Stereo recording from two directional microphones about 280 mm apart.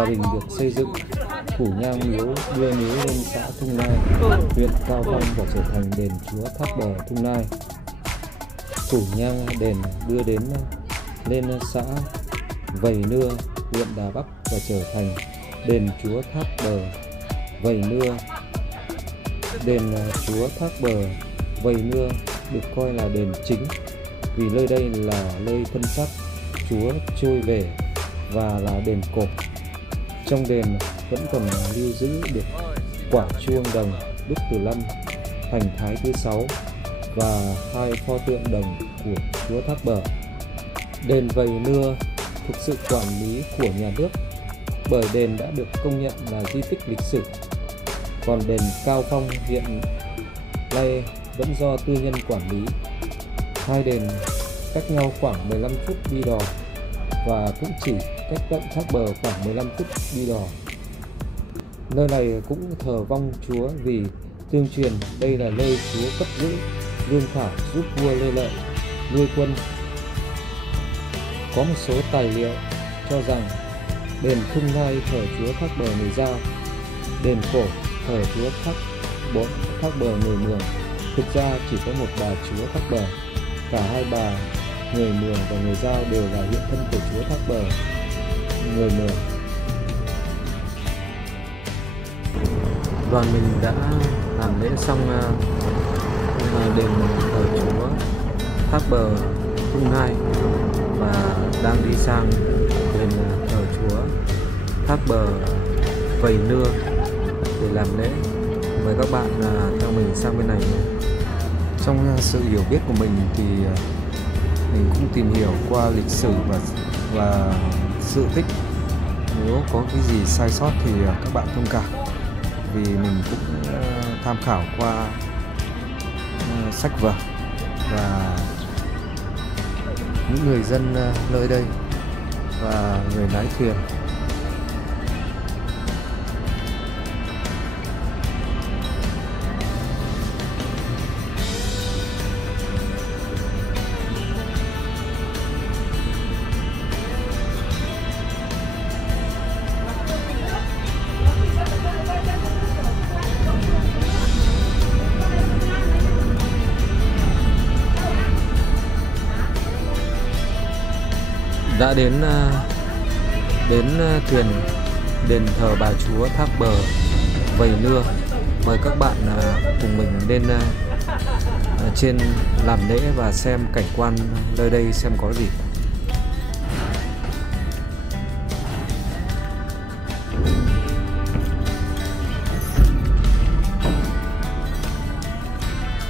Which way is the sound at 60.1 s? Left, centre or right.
Centre.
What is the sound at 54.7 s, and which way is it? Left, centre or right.
Speech, right.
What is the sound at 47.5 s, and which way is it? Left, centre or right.
Music, centre.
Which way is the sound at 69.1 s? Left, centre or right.
Centre.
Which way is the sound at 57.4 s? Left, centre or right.
Centre.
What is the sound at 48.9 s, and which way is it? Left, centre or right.
Speech, centre.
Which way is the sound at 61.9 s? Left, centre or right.
Centre.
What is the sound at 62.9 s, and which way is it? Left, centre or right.
Speech, centre.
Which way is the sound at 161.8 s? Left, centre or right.
Centre.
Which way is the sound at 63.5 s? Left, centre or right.
Centre.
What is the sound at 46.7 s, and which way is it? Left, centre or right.
Speech, centre.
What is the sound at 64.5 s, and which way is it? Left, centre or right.
Speech, centre.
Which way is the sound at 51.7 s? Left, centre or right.
Centre.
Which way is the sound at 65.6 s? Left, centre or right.
Centre.